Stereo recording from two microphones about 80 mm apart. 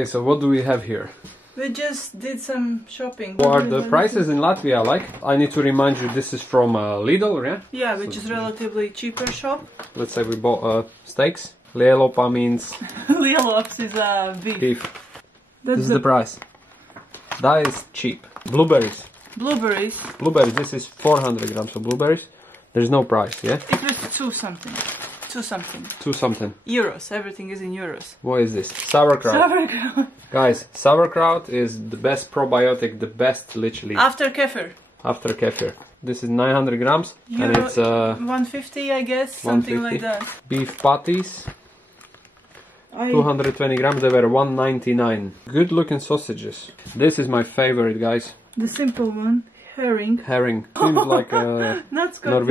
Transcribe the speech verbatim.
Okay, so what do we have here? We just did some shopping. What are the prices in Latvia like? I need to remind you, this is from uh, Lidl, yeah? Yeah, which so is relatively cheaper shop. Let's say we bought uh, steaks. Lielopa means... Lielops is uh, beef. beef. This is the... the price. That is cheap. Blueberries. Blueberries. Blueberries, this is four hundred grams of blueberries. There's no price, yeah? It was two something. Two something. Two something. Euros. Everything is in euros. What is this? Sauerkraut. Sauerkraut. Guys, sauerkraut is the best probiotic, the best literally. After kefir. After kefir. This is nine hundred grams. Euro, and it's uh, one fifty, I guess. Something like that. Beef patties. I... two hundred twenty grams. They were one ninety-nine. Good looking sausages. This is my favorite, guys. The simple one. Herring. Herring. Seems like a... Not Scottish.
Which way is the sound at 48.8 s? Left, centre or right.
Right.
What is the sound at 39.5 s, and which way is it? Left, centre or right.
Speech, left.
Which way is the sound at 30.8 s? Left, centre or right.
Left.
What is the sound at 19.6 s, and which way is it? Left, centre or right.
Speech, right.